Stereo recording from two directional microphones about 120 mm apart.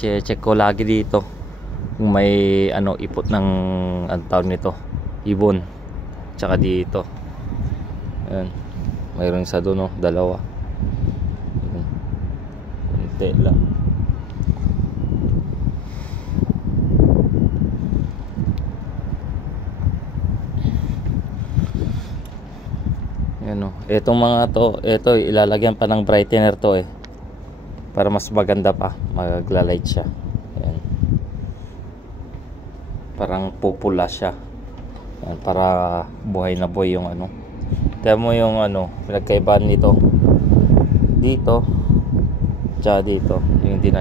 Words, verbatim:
Check ko lagi dito kung may ano ipot ng ang tawag nito, ibon. Tsaka dito. Ayan. Mayroon isa doon, oh, dalawa. Ayan. Kunti lang. Ayan, oh. Etong mga to, ito ilalagyan pa ng brightener to eh. Para mas maganda pa, magla-light siya. Ayan. Parang pupula siya. Ayan, para buhay na buhay yung ano. Kaya mo yung ano, pinagkaibahan nito. Dito, tsaka dito, yung dinag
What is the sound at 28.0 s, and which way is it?
Speech, 20° left (ahead or behind).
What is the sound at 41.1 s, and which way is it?
Speech, 35° left (ahead or behind).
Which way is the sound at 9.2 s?
10° right (ahead or behind).